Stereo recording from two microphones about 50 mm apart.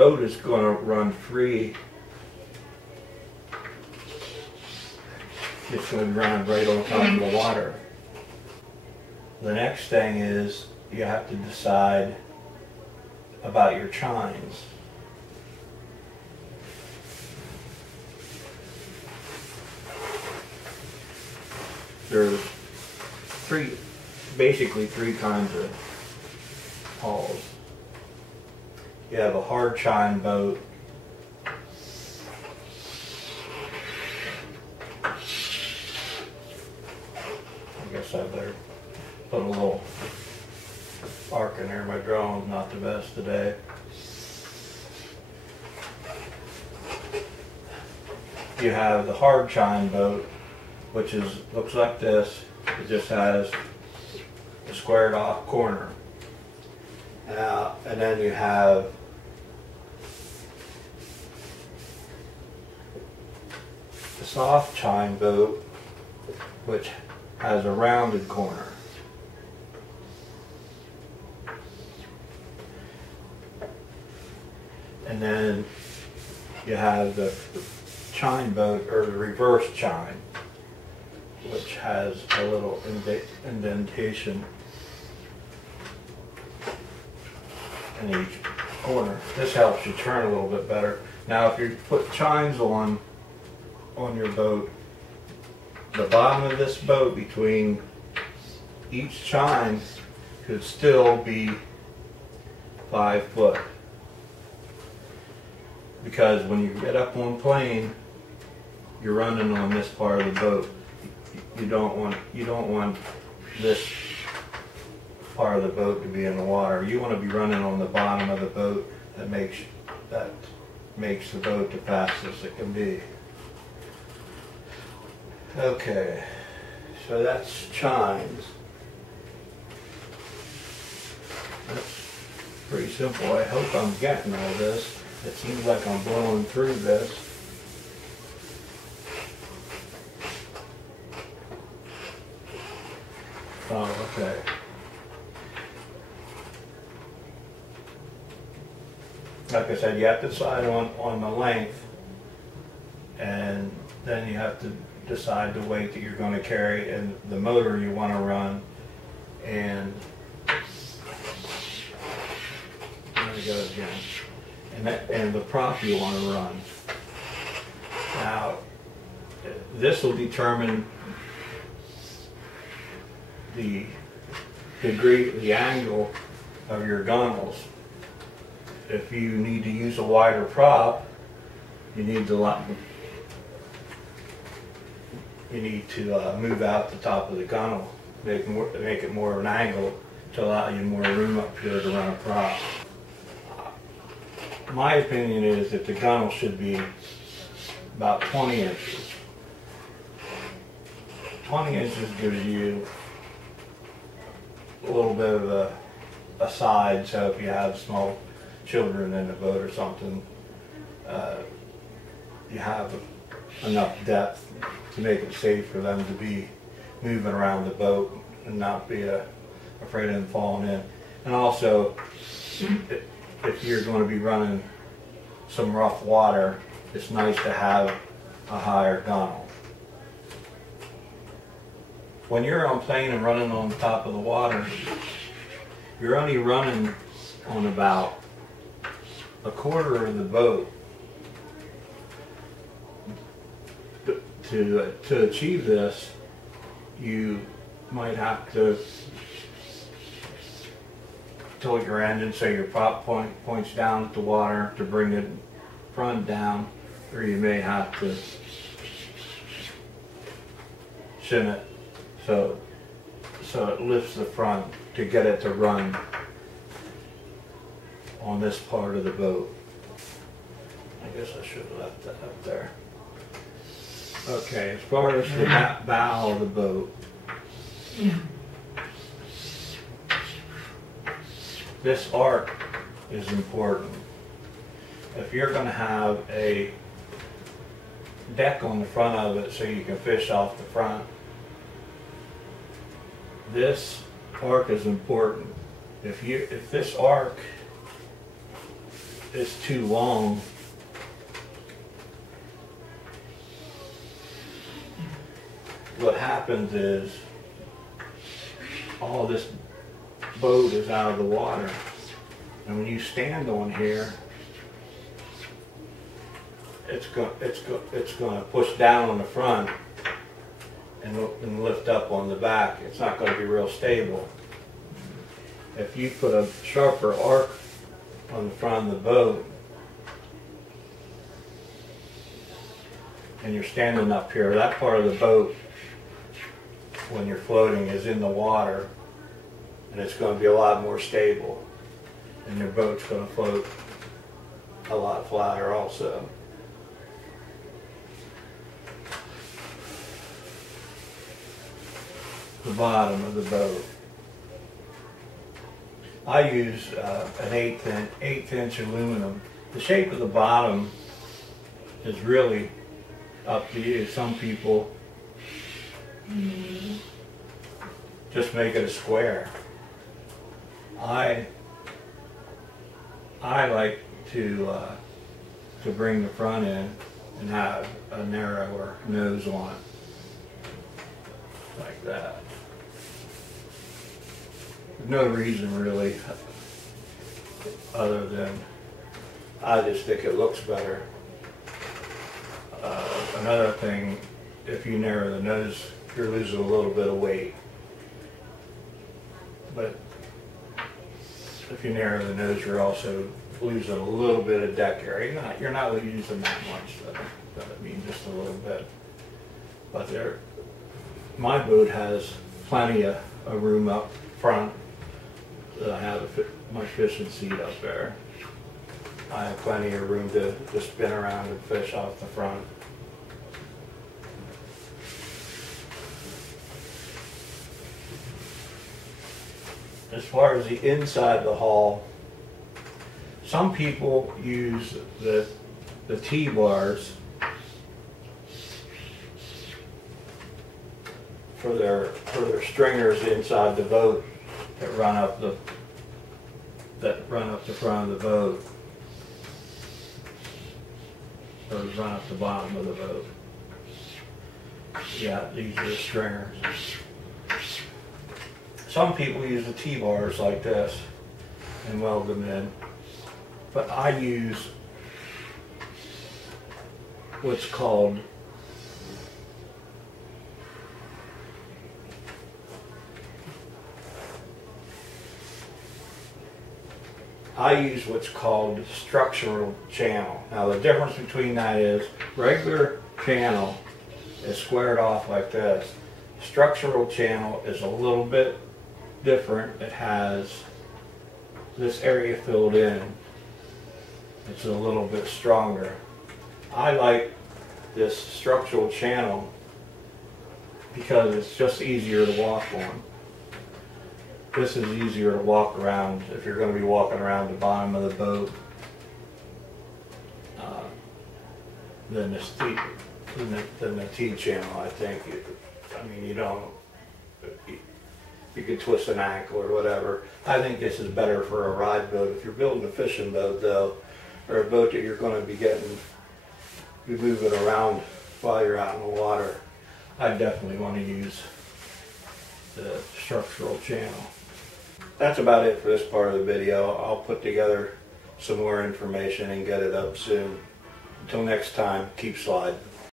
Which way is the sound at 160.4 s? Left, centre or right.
Centre.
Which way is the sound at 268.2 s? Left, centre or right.
Centre.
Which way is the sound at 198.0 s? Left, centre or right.
Centre.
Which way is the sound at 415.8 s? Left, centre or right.
Centre.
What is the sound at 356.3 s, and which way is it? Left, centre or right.
Speech, centre.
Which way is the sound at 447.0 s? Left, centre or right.
Centre.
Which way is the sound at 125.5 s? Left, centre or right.
Centre.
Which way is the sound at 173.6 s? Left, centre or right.
Centre.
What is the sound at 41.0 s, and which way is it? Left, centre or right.
Speech, centre.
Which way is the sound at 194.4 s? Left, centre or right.
Centre.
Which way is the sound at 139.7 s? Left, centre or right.
Centre.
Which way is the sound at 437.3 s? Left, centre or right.
Centre.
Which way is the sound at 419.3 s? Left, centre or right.
Centre.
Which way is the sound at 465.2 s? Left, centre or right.
Centre.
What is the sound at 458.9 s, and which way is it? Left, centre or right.
Speech, centre.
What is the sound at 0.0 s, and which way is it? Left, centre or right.
Speech, centre.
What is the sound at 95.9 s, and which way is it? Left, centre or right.
Speech, centre.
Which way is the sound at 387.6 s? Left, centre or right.
Centre.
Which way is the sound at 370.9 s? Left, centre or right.
Centre.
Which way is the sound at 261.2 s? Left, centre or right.
Centre.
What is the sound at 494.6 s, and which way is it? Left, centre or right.
Speech, centre.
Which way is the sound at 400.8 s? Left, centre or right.
Centre.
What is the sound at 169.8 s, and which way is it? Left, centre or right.
Speech, centre.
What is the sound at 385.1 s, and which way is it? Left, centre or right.
Speech, centre.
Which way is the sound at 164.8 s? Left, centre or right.
Centre.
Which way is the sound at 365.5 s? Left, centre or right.
Centre.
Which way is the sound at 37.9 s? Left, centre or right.
Centre.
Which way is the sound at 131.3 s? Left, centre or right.
Centre.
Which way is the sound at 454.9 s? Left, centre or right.
Centre.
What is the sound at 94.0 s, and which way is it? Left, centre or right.
Speech, centre.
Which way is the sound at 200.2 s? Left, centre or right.
Centre.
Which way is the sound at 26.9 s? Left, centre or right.
Centre.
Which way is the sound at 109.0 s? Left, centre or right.
Centre.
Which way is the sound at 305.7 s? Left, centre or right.
Centre.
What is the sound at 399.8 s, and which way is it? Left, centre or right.
Speech, centre.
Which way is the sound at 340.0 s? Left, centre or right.
Centre.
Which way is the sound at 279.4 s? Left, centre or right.
Centre.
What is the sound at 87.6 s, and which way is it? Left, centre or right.
Speech, centre.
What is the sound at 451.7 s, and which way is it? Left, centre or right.
Speech, centre.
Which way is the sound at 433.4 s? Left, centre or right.
Centre.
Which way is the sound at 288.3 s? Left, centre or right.
Centre.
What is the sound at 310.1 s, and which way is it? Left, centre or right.
Speech, centre.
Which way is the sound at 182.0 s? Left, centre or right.
Centre.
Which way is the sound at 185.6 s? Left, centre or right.
Centre.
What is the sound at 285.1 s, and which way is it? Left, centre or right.
Speech, centre.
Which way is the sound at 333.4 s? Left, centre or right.
Centre.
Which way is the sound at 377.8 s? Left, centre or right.
Centre.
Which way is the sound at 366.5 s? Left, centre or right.
Centre.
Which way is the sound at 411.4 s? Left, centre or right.
Centre.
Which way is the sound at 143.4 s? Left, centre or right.
Centre.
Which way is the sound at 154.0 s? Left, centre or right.
Centre.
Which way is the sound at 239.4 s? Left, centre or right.
Centre.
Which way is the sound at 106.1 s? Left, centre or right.
Centre.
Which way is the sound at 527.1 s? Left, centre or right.
Centre.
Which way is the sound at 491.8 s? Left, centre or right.
Centre.